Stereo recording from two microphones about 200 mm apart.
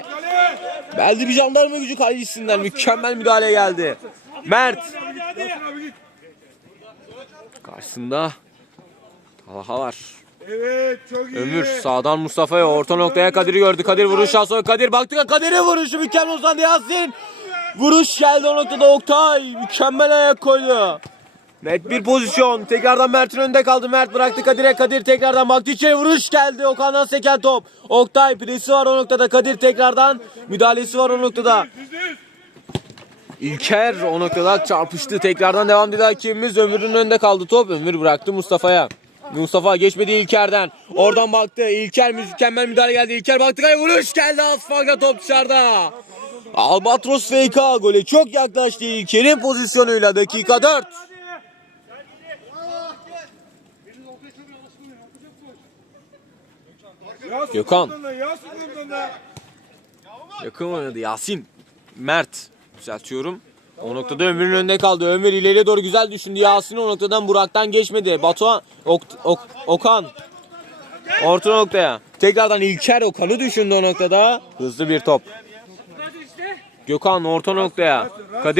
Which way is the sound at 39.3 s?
25° left (ahead or behind).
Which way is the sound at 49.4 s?
20° left (ahead or behind).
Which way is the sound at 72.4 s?
35° left (ahead or behind).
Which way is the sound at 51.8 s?
60° right (ahead or behind).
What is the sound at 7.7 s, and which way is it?
Speech, 10° left (ahead or behind).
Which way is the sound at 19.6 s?
25° right (ahead or behind).